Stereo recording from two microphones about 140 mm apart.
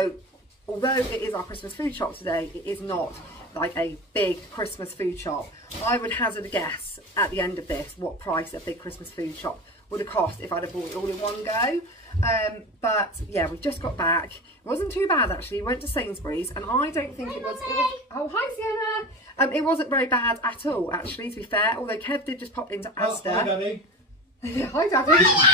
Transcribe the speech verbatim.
So although it is our Christmas food shop today, it is not like a big Christmas food shop. I would hazard a guess at the end of this what price a big Christmas food shop would have cost if I'd have bought it all in one go. Um, but yeah, we just got back. It wasn't too bad actually. We went to Sainsbury's and I don't think it was, it was oh hi Sienna. Um, it wasn't very bad at all actually, to be fair, although Kev did just pop into Asda. Oh, hi Daddy. Hi Daddy.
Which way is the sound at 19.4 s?
15° left (ahead or behind).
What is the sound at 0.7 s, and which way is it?
Speech, 25° left (ahead or behind).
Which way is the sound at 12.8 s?
20° left (ahead or behind).